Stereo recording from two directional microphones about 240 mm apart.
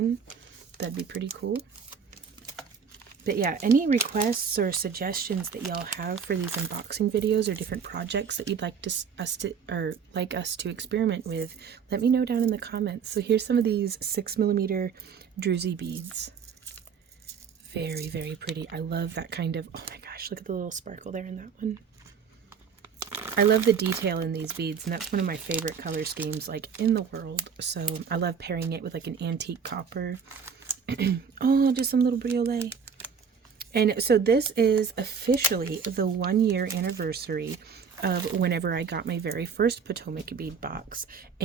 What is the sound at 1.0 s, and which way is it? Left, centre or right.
A woman's voice, right.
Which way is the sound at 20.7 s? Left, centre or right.
Right.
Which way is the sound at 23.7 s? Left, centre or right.
Right.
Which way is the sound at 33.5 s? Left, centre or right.
Right.